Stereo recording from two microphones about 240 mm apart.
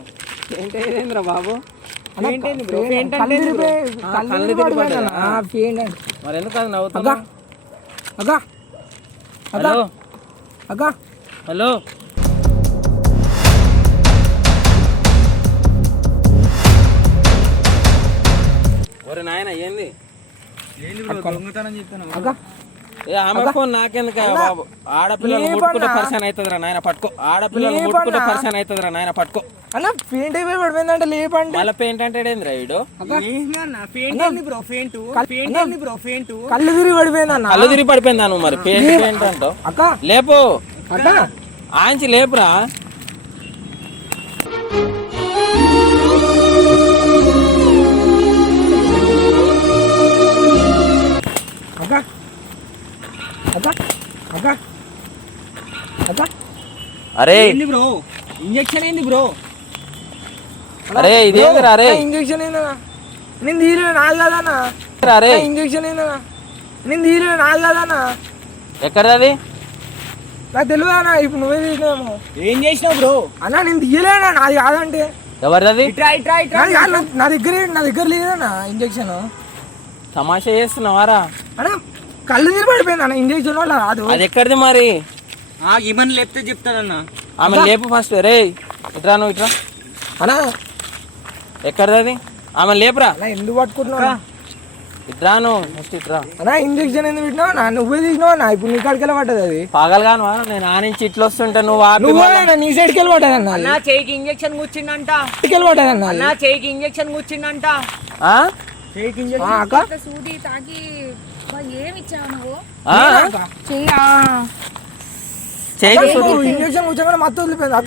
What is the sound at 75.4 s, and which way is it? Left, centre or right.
A man's voice, centre.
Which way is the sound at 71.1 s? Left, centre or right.
Centre.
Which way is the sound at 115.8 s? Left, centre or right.
Centre.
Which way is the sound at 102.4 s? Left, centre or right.
Right.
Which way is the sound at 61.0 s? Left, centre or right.
Centre.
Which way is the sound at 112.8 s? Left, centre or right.
Left.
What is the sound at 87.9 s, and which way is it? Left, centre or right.
A man's voice, left.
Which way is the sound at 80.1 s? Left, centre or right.
Left.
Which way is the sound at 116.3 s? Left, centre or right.
Left.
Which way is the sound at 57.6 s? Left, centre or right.
Right.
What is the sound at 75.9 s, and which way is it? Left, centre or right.
Speech, centre.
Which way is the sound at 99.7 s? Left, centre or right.
Centre.